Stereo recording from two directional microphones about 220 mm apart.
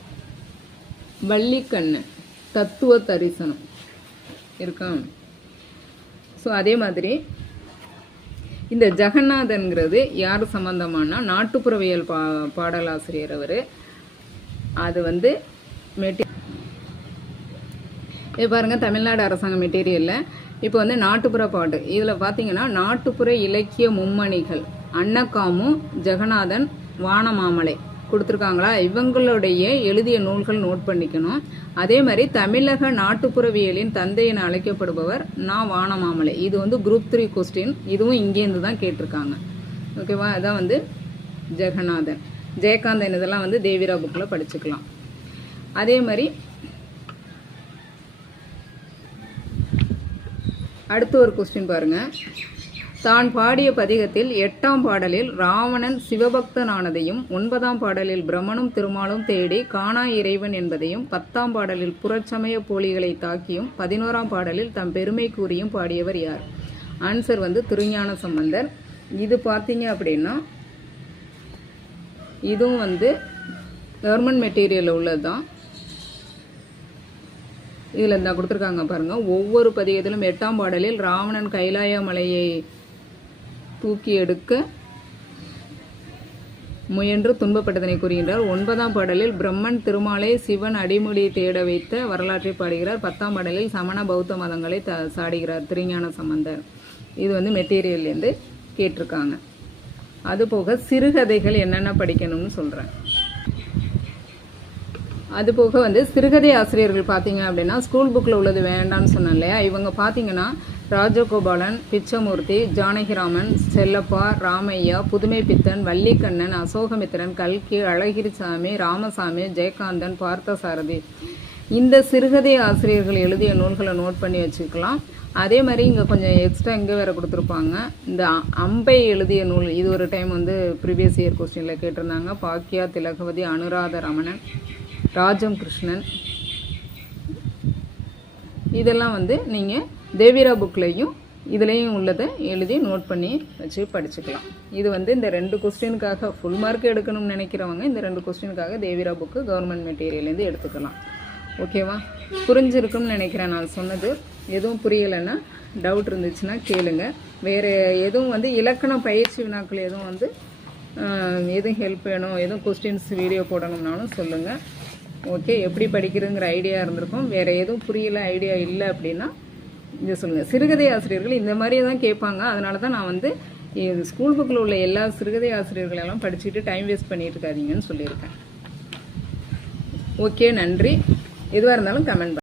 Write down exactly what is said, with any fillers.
வள்ளிக்கண்ணு தத்துவ தரிசனம் இருக்கா. ஸோ அதே மாதிரி இந்த ஜெகநாதன்கிறது யார் சம்பந்தமானா நாட்டுப்புறவியல் பா பாடலாசிரியர் அவர். அது வந்து மெட்டி பாருங்க தமிழ்நாடு அரசாங்க மெட்டீரியலில் இப்போ வந்து நாட்டுப்புற பாட்டு இதில் பார்த்தீங்கன்னா நாட்டுப்புற இலக்கிய மும்மணிகள் அன்னக்காமு, ஜெகநாதன், வானமாமலை கொடுத்துருக்காங்களா. இவங்களுடைய எழுதிய நூல்கள் நோட் பண்ணிக்கணும். அதே மாதிரி தமிழக நாட்டுப்புறவியலின் தந்தை என அழைக்கப்படுபவர் நான் வானமாமலை. இது வந்து குரூப் த்ரீ கொஸ்டின், இதுவும் இங்கேருந்து தான் கேட்டிருக்காங்க. ஓகேவா. அதான் வந்து ஜெகநாதன், ஜெயகாந்தன் இதெல்லாம் வந்து தேவிரா புக்கில் படிச்சுக்கலாம். அதே மாதிரி அடுத்து ஒரு கொஸ்டின் பாருங்க. தான் பாடிய பதிகத்தில் எட்டாம் பாடலில் ராவணன் சிவபக்தனானதையும், ஒன்பதாம் பாடலில் பிரம்மனும் திருமாலும் தேடி காணா இறைவன் என்பதையும், பத்தாம் பாடலில் புறச்சமய போலிகளை தாக்கியும், பதினோராம் பாடலில் தம் பெருமை கூறியும் பாடியவர் யார்? ஆன்சர் வந்து திருஞான சம்பந்தர். இது பார்த்தீங்க அப்படின்னா இதுவும் வந்து கவர்மெண்ட் மெட்டீரியலில் உள்ளது தான். இதில் இருந்தால் கொடுத்துருக்காங்க பாருங்கள். ஒவ்வொரு பதிகத்திலும் எட்டாம் பாடலில் ராவணன் கைலாய மலையை தூக்கி எடுக்க முயன்று துன்பப்பட்டதனை கூறுகின்றார். ஒன்பதாம் பாடலில் பிரம்மன் திருமாலை சிவன் அடிமுடி தேட வைத்த வரலாற்றை பாடுகிறார். பத்தாம் பாடலில் சமண பௌத்த மதங்களை த சாடுகிறார் திருஞான சம்பந்தர். இது வந்து மெட்டீரியல்லேருந்து கேட்டிருக்காங்க. அதுபோக சிறுகதைகள் என்னென்ன படிக்கணும்னு சொல்கிறேன். அதுபோக வந்து சிறுகதை ஆசிரியர்கள் பார்த்தீங்க அப்படின்னா ஸ்கூல் புக்கில் உள்ளது வேண்டான்னு சொன்னேன் இல்லையா. இவங்க பார்த்தீங்கன்னா ராஜகோபாலன், பிச்சமூர்த்தி, ஜானகிராமன், செல்லப்பா, ராமையா, புதுமை பித்தன், வள்ளிக்கண்ணன், அசோகமித்திரன், கல்கி, அழகிரிசாமி, ராமசாமி, ஜெயகாந்தன், பார்த்தசாரதி இந்த சிறுகதை ஆசிரியர்கள் எழுதிய நூல்களை நோட் பண்ணி வச்சுக்கலாம். அதே மாதிரி இங்கே கொஞ்சம் எக்ஸ்ட்ரா இங்கே வேறு கொடுத்துருப்பாங்க. இந்த அம்பை எழுதிய நூல் இது ஒரு டைம் வந்து ப்ரீவியஸ் இயர் கொஸ்டினில் கேட்டிருந்தாங்க. பாக்கியா, திலகவதி, அனுராத ரமணன், ராஜம் கிருஷ்ணன் இதெல்லாம் வந்து நீங்கள் தேவிரா புக்லேயும் இதுலேயும் உள்ளதை எழுதி நோட் பண்ணி வச்சு படிச்சுக்கலாம். இது வந்து இந்த ரெண்டு கொஸ்டினுக்காக ஃபுல் மார்க் எடுக்கணும்னு நினைக்கிறவங்க இந்த ரெண்டு கொஸ்டினுக்காக தேவிரா புக்கு கவர்மெண்ட் மெட்டீரியல்லேருந்து எடுத்துக்கலாம். ஓகேவா. புரிஞ்சிருக்கும்னு நினைக்கிறேன். நான் சொன்னது எதுவும் புரியலைன்னா டவுட் இருந்துச்சுன்னா கேளுங்க. வேறு எதுவும் வந்து இலக்கண பயிற்சி வினாக்கள் எதுவும் வந்து எதுவும் ஹெல்ப் வேணும், எதுவும் கொஸ்டின்ஸ் வீடியோ போடணும்னாலும் சொல்லுங்கள். ஓகே. எப்படி படிக்கிறதுங்கிற ஐடியா இருந்திருக்கும். வேறு எதுவும் புரியல ஐடியா இல்லை அப்படின்னா இதை சொல்லுங்கள். சிறுகதை ஆசிரியர்கள் இந்த மாதிரியே தான் கேட்பாங்க. அதனால தான் நான் வந்து ஸ்கூல் புக்கில் உள்ள எல்லா சிறுகதை ஆசிரியர்களெல்லாம் படிச்சுட்டு டைம் வேஸ்ட் பண்ணிட்டு இருக்காதீங்கன்னு சொல்லியிருக்கேன். ஓகே. நன்றி. எதுவாக இருந்தாலும் கமெண்ட்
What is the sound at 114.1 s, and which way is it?
Speech, 15° left (ahead or behind).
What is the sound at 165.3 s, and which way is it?
Speech, 10° left (ahead or behind).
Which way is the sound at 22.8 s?
15° left (ahead or behind).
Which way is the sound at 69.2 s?
10° left (ahead or behind).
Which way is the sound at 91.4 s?
15° left (ahead or behind).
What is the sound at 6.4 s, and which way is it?
A woman's voice, 15° left (ahead or behind).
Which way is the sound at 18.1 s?
15° left (ahead or behind).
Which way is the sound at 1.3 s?
20° left (ahead or behind).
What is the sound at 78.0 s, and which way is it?
Speech, 20° left (ahead or behind).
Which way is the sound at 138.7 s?
15° left (ahead or behind).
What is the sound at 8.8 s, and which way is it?
A woman's voice, 10° left (ahead or behind).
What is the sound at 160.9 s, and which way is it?
Speech, 15° left (ahead or behind).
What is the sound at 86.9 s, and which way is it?
Speech, 15° left (ahead or behind).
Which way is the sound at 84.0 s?
15° left (ahead or behind).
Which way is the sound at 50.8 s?
15° left (ahead or behind).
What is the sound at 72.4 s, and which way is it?
Speech, 15° left (ahead or behind).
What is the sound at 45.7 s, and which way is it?
A woman's voice, 15° left (ahead or behind).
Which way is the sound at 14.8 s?
10° left (ahead or behind).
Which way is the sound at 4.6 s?
15° left (ahead or behind).